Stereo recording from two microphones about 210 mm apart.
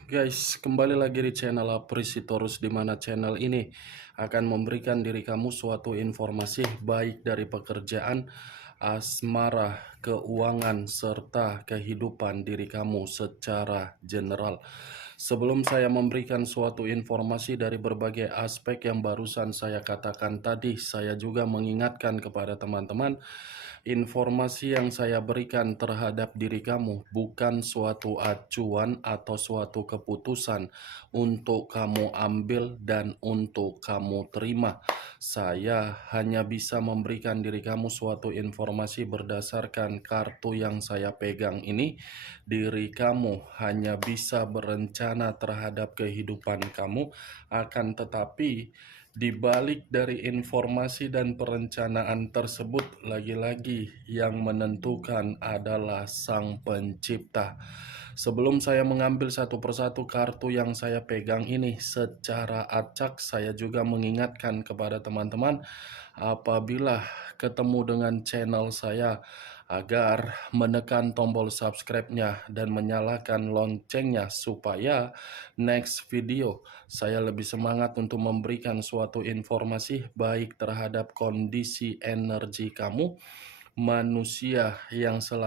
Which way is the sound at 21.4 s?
50° right (ahead or behind).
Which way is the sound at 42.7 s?
45° right (ahead or behind).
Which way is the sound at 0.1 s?
45° right (ahead or behind).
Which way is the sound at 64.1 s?
50° right (ahead or behind).